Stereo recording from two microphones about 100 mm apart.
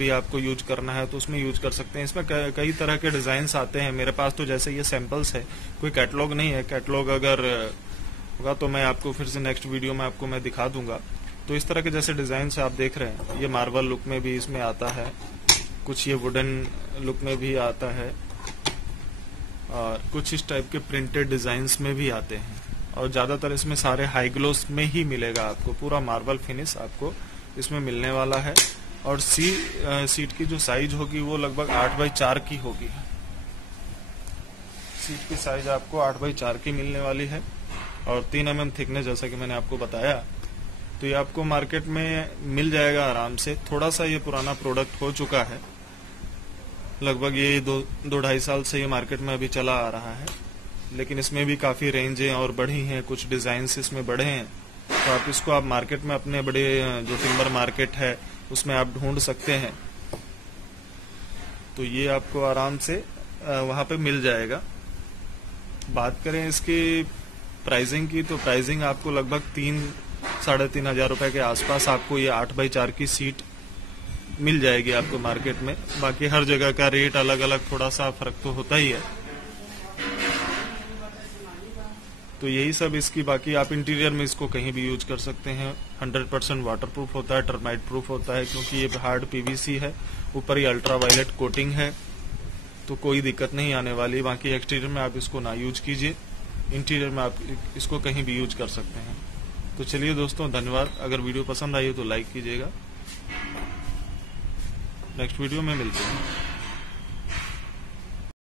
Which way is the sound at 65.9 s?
Centre (ahead or behind).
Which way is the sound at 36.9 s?
Centre (ahead or behind).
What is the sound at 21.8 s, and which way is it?
A man's voice, centre (ahead or behind).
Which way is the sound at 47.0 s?
5° left (ahead or behind).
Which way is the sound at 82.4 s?
10° left (ahead or behind).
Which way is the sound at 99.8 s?
5° left (ahead or behind).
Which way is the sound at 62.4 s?
20° left (ahead or behind).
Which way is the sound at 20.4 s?
Centre (ahead or behind).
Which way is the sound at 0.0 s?
10° left (ahead or behind).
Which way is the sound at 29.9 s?
5° left (ahead or behind).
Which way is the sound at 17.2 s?
5° left (ahead or behind).